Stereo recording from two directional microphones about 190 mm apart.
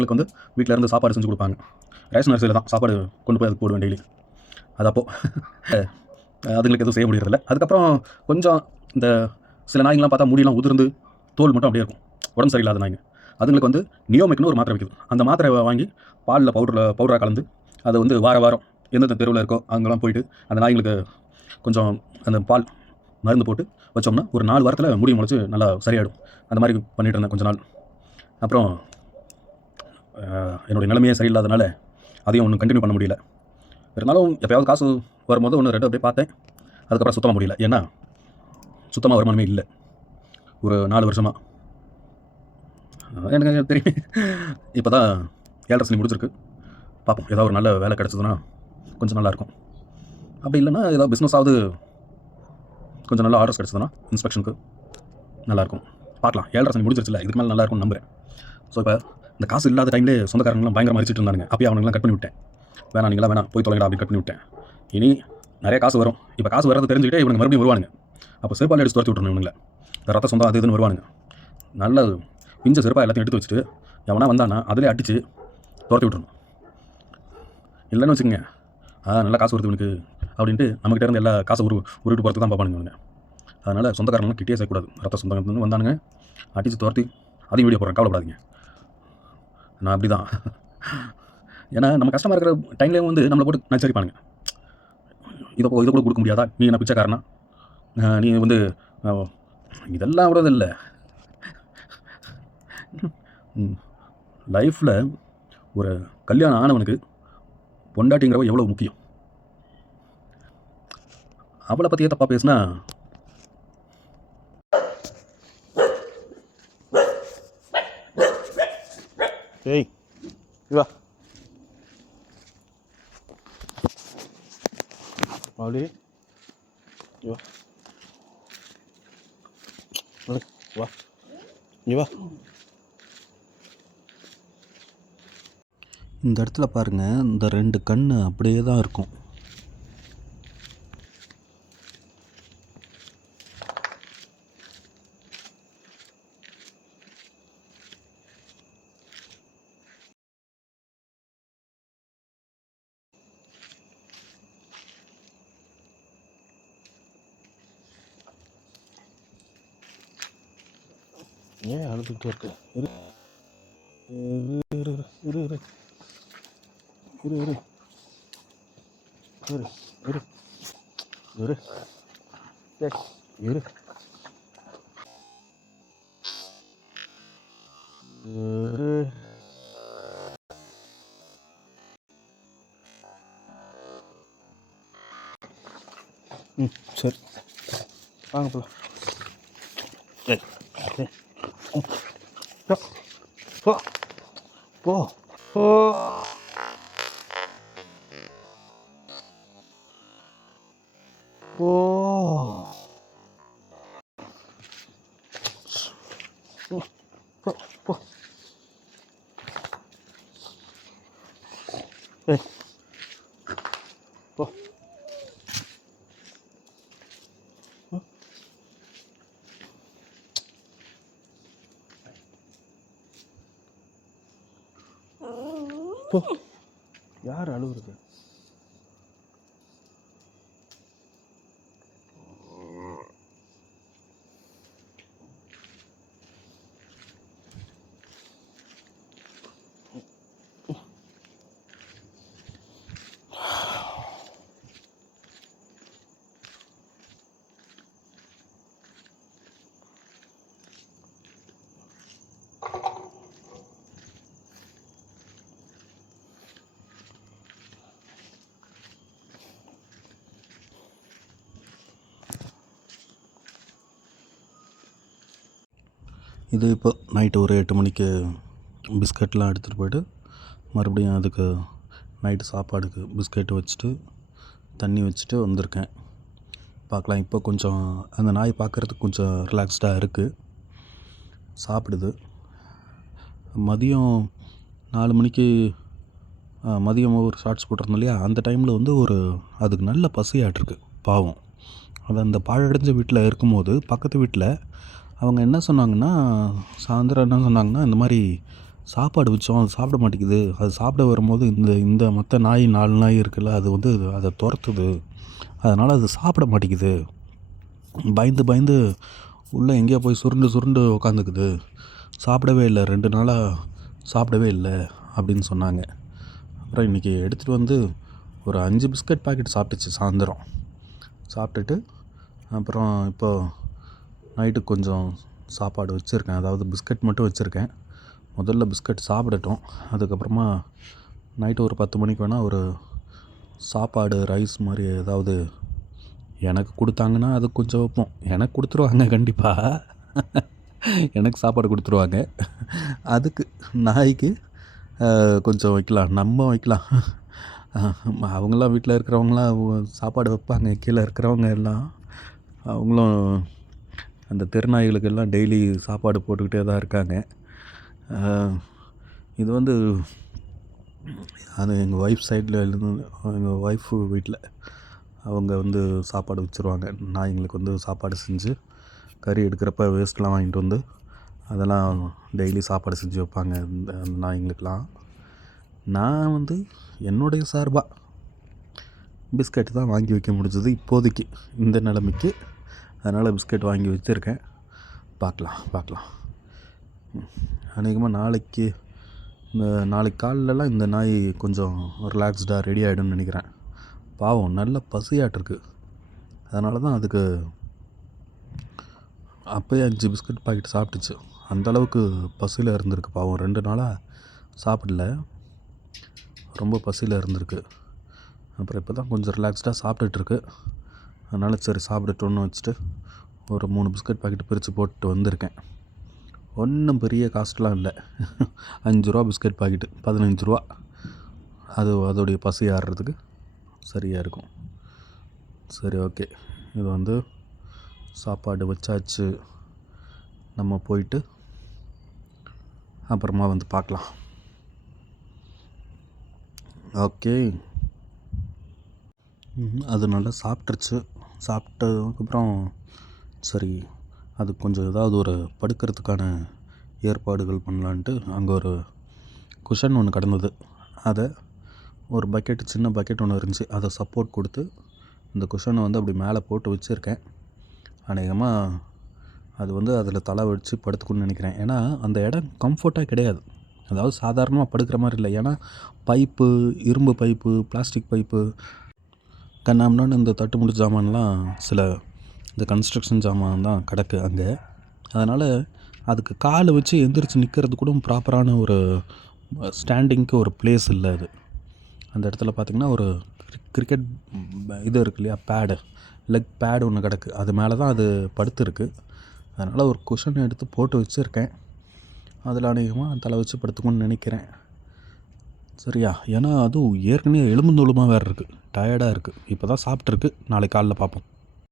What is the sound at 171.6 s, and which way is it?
Speech, 25° right (ahead or behind).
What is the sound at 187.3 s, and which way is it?
Dog, 60° right (ahead or behind).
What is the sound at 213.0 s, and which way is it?
Biting, 50° right (ahead or behind).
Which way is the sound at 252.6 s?
20° left (ahead or behind).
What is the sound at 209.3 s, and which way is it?
Walk, 70° right (ahead or behind).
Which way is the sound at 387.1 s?
15° right (ahead or behind).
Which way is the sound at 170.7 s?
15° right (ahead or behind).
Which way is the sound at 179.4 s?
25° right (ahead or behind).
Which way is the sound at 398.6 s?
20° right (ahead or behind).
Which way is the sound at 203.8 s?
10° right (ahead or behind).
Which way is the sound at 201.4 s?
10° left (ahead or behind).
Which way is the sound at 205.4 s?
10° left (ahead or behind).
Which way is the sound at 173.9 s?
15° right (ahead or behind).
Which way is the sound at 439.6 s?
20° right (ahead or behind).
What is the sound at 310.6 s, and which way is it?
Speech, 30° right (ahead or behind).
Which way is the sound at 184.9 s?
20° right (ahead or behind).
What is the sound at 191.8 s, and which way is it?
Speech, 45° right (ahead or behind).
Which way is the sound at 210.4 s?
75° right (ahead or behind).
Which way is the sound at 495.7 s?
20° right (ahead or behind).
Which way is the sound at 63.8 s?
10° left (ahead or behind).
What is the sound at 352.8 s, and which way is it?
Speech, centre (ahead or behind).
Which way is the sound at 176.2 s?
25° left (ahead or behind).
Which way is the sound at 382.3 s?
15° right (ahead or behind).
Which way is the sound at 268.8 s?
35° right (ahead or behind).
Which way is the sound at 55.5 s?
10° left (ahead or behind).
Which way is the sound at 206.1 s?
45° right (ahead or behind).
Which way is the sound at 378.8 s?
20° right (ahead or behind).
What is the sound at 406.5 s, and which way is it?
A man's voice, 20° right (ahead or behind).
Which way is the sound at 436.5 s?
15° right (ahead or behind).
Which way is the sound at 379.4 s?
15° right (ahead or behind).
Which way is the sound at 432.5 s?
20° right (ahead or behind).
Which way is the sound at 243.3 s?
25° left (ahead or behind).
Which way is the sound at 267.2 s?
35° right (ahead or behind).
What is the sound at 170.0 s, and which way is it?
Speech, 10° right (ahead or behind).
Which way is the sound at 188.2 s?
65° right (ahead or behind).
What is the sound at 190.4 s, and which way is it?
Dog, 40° right (ahead or behind).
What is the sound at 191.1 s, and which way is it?
Dog, 40° right (ahead or behind).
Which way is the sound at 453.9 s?
20° right (ahead or behind).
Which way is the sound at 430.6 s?
15° right (ahead or behind).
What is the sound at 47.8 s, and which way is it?
A man's voice, 10° left (ahead or behind).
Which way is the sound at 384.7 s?
20° right (ahead or behind).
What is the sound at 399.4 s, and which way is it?
Speech, 25° right (ahead or behind).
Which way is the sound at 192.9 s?
50° right (ahead or behind).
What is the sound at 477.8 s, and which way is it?
Speech, 30° right (ahead or behind).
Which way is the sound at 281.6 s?
20° right (ahead or behind).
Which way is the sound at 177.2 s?
15° right (ahead or behind).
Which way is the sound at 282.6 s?
25° right (ahead or behind).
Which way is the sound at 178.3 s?
25° left (ahead or behind).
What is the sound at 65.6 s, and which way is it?
Speech, 90° left.